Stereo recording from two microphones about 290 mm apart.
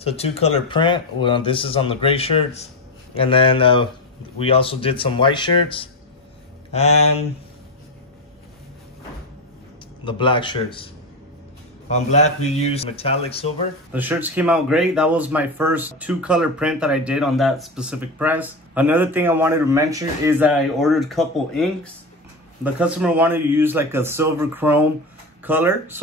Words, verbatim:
So two color print. Well, this is on the gray shirts. And then uh, we also did some white shirts and the black shirts. On black, we used metallic silver. The shirts came out great. That was my first two color print that I did on that specific press. Another thing I wanted to mention is that I ordered a couple inks. The customer wanted to use like a silver chrome color. So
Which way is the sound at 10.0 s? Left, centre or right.
Centre.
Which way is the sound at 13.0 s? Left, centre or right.
Centre.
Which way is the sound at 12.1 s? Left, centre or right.
Left.